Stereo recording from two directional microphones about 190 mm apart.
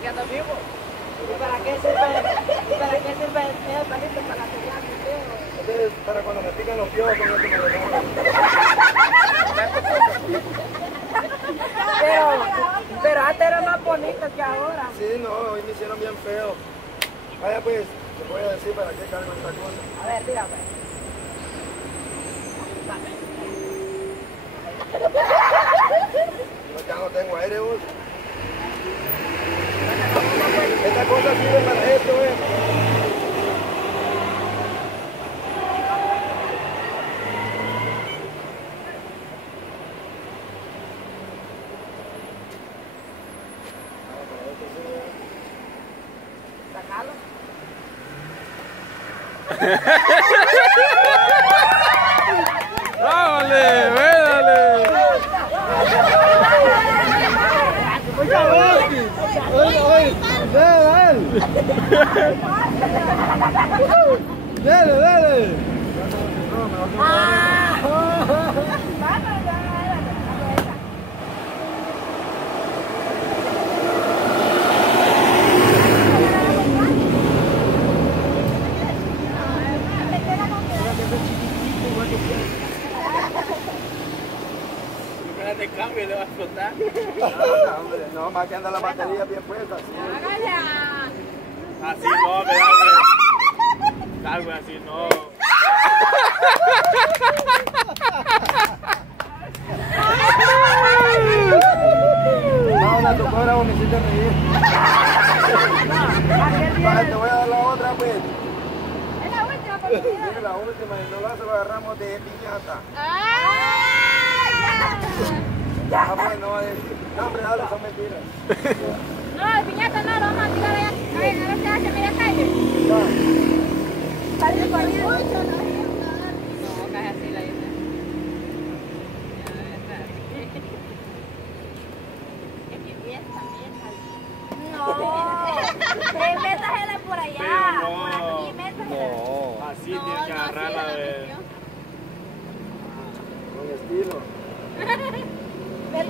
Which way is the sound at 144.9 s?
Centre (ahead or behind).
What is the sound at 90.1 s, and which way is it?
Speech, 15° right (ahead or behind).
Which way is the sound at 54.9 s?
15° right (ahead or behind).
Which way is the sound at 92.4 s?
15° right (ahead or behind).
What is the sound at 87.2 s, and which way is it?
Speech, 30° right (ahead or behind).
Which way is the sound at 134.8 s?
10° right (ahead or behind).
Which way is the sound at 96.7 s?
5° right (ahead or behind).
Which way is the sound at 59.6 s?
30° right (ahead or behind).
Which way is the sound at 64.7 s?
45° right (ahead or behind).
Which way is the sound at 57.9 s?
Centre (ahead or behind).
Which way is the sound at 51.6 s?
5° right (ahead or behind).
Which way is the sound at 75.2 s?
45° left (ahead or behind).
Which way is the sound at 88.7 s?
Centre (ahead or behind).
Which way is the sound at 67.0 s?
10° right (ahead or behind).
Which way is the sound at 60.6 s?
50° right (ahead or behind).